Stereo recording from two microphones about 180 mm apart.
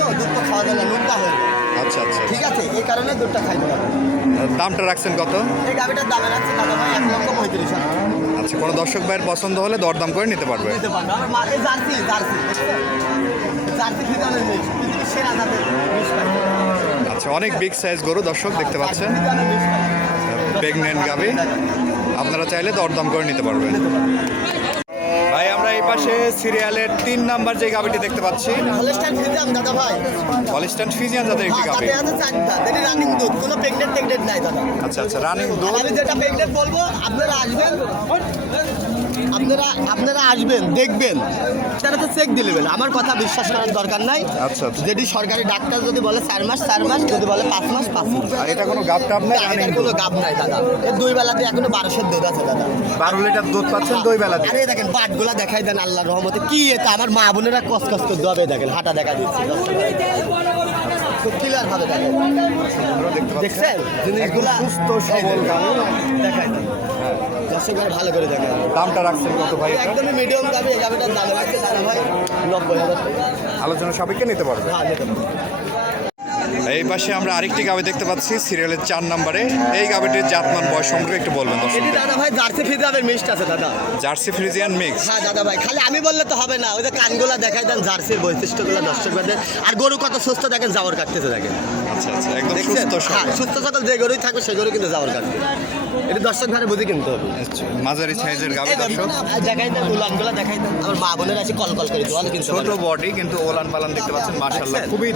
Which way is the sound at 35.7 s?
40° right (ahead or behind).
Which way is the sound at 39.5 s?
45° right (ahead or behind).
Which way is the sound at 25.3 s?
10° left (ahead or behind).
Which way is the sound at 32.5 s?
90° right.